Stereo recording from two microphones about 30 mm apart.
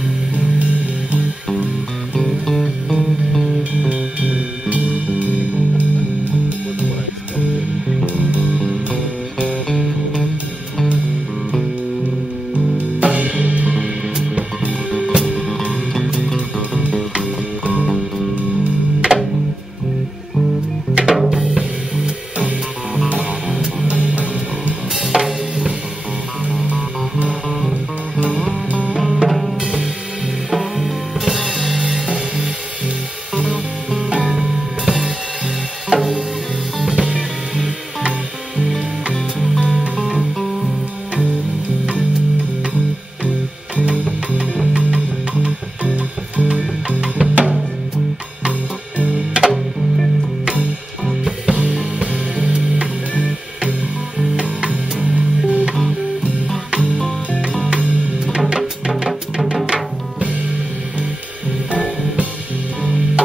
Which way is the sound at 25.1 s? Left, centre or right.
Right.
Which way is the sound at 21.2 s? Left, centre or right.
Centre.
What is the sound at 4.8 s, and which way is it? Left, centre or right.
Music, right.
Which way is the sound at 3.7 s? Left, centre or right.
Right.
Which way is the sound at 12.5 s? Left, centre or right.
Right.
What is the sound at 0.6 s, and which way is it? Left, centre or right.
Music, right.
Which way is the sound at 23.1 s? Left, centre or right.
Right.